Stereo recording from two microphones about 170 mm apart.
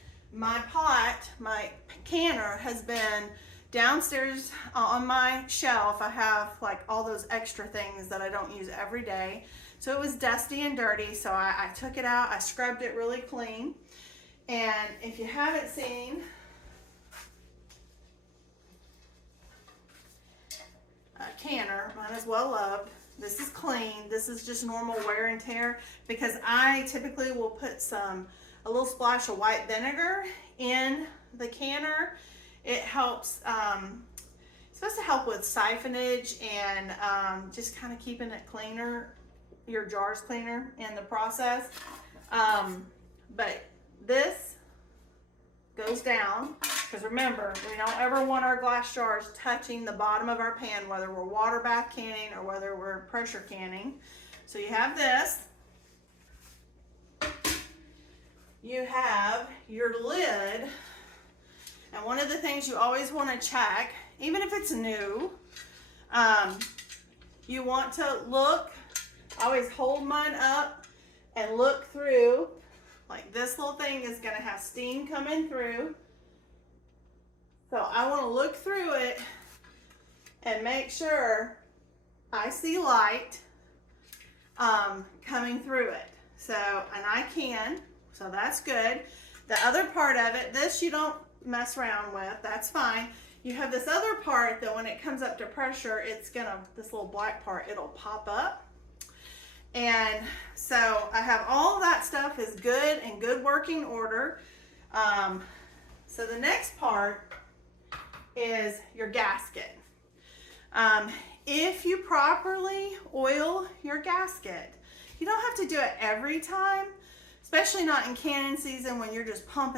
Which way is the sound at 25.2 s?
15° left (ahead or behind).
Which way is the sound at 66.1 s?
15° left (ahead or behind).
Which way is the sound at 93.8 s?
10° left (ahead or behind).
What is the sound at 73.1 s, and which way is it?
A woman's voice, 15° left (ahead or behind).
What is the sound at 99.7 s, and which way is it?
A woman's voice, 10° left (ahead or behind).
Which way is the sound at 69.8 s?
10° left (ahead or behind).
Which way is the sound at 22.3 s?
15° left (ahead or behind).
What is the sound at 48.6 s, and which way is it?
Speech, 10° left (ahead or behind).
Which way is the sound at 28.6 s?
15° left (ahead or behind).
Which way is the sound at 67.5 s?
15° left (ahead or behind).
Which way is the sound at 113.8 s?
10° left (ahead or behind).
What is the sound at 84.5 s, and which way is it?
A woman's voice, 10° left (ahead or behind).